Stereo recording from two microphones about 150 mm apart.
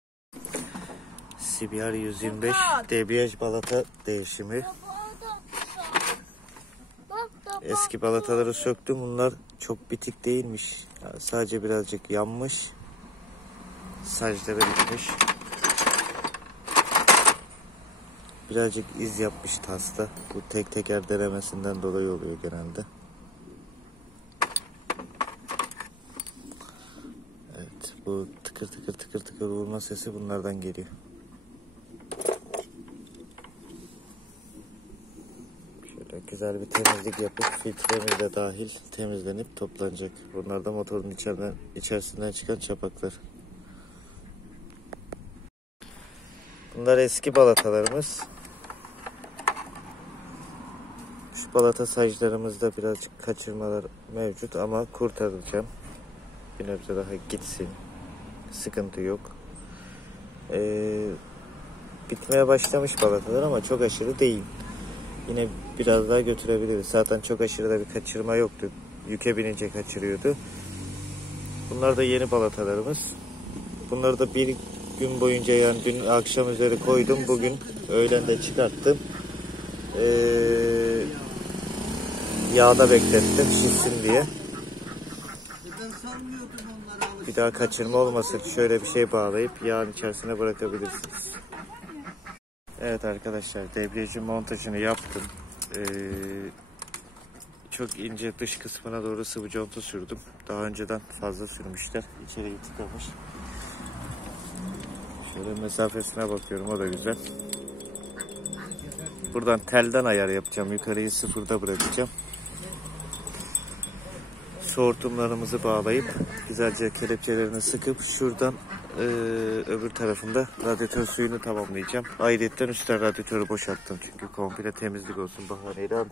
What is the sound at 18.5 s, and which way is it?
Speech, 25° right (ahead or behind).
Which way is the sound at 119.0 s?
Centre (ahead or behind).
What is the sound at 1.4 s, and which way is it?
Speech, centre (ahead or behind).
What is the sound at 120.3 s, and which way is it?
Speech, 20° right (ahead or behind).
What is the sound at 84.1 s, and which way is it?
Vehicle, 25° right (ahead or behind).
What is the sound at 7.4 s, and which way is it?
Speech, centre (ahead or behind).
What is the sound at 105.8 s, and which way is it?
Speech, 15° right (ahead or behind).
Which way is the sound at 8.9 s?
25° right (ahead or behind).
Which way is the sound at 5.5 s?
60° left (ahead or behind).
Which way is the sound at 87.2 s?
20° right (ahead or behind).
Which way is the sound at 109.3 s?
10° right (ahead or behind).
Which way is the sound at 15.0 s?
30° left (ahead or behind).